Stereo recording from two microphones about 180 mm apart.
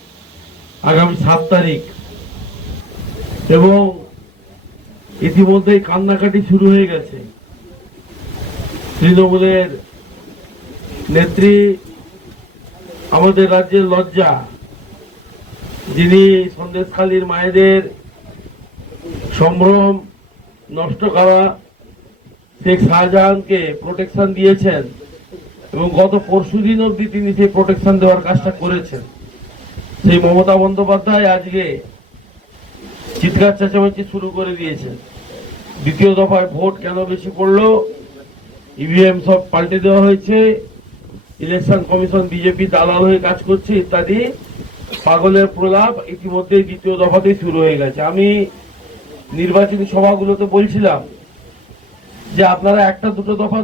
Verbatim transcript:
আগামী সাত তারিখ এবং ইতিমধ্যেই কান্নাকাটি শুরু হয়ে গেছে। তৃণমূলের নেত্রী, আমাদের রাজ্যের লজ্জা, যিনি সন্দেশখালীর মায়েদের সম্ভ্রম নষ্ট করা শেখ শাহজাহানকে প্রোটেকশন দিয়েছেন এবং গত পরশুদিন অবধি তিনি সেই প্রোটেকশন দেওয়ার কাজটা করেছেন। সেই মমতা বন্দ্যোপাধ্যায় আজকে চিৎকার চেঁচামেচি শুরু করে দিয়েছেন। দ্বিতীয় দফায় ভোট কেন বেশি পড়লো, ইভিএম সব পাল্টে দেওয়া হয়েছে, ইলেকশন কমিশন বিজেপি দালাল হয়ে কাজ করছে ইত্যাদি পাগলের প্রলাপ ইতিমধ্যে দ্বিতীয় দফাতেই শুরু হয়ে গেছে। আমি নির্বাচনী সভাগুলোতে বলছিলাম যে আপনারা একটা দুটো দফা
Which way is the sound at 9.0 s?
40° right (ahead or behind).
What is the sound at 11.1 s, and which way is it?
Mantra, 45° right (ahead or behind).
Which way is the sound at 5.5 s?
45° right (ahead or behind).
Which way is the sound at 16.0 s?
40° right (ahead or behind).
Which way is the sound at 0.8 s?
50° right (ahead or behind).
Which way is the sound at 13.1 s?
45° right (ahead or behind).